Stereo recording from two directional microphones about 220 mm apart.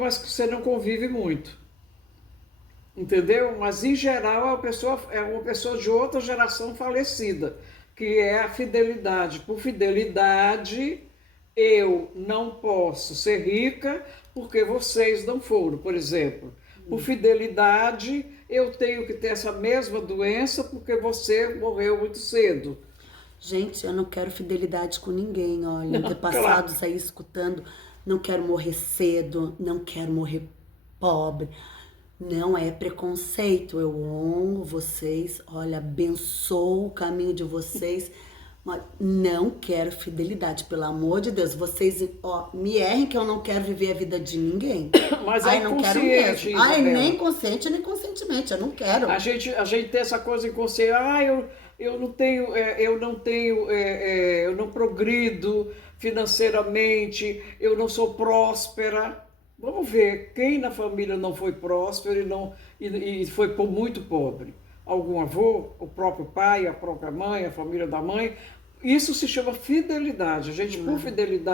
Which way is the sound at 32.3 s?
25° right (ahead or behind).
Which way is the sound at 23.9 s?
25° right (ahead or behind).